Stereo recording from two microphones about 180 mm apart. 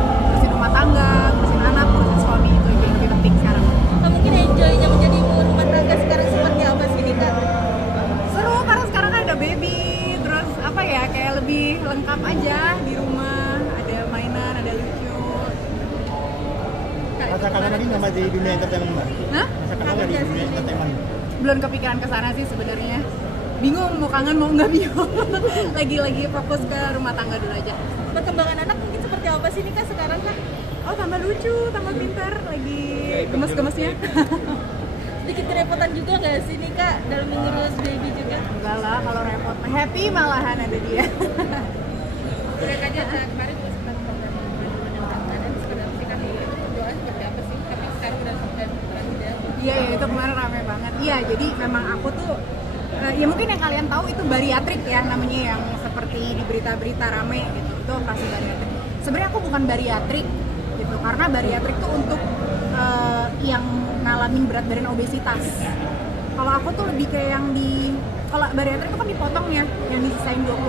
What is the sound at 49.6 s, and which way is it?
A woman's voice, 15° right (ahead or behind).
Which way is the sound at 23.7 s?
15° right (ahead or behind).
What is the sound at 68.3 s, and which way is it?
A woman's voice, 15° right (ahead or behind).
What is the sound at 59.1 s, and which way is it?
A woman's voice, 20° right (ahead or behind).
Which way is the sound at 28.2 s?
65° right (ahead or behind).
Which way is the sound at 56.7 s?
15° right (ahead or behind).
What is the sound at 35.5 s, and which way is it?
Speech, 70° right (ahead or behind).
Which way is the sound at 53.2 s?
15° right (ahead or behind).